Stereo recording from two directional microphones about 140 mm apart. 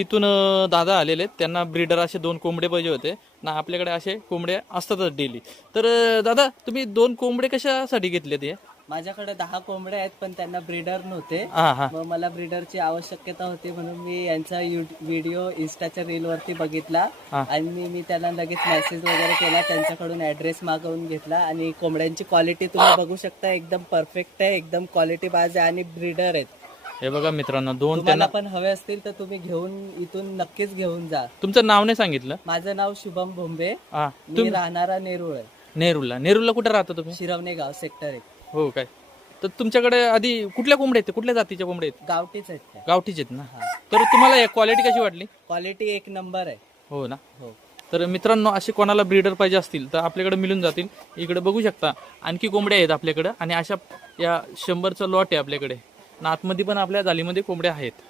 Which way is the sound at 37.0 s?
35° right (ahead or behind).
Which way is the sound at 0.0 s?
Centre (ahead or behind).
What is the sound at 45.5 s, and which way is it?
Speech, 60° right (ahead or behind).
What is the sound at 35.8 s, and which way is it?
Speech, centre (ahead or behind).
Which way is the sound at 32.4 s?
35° right (ahead or behind).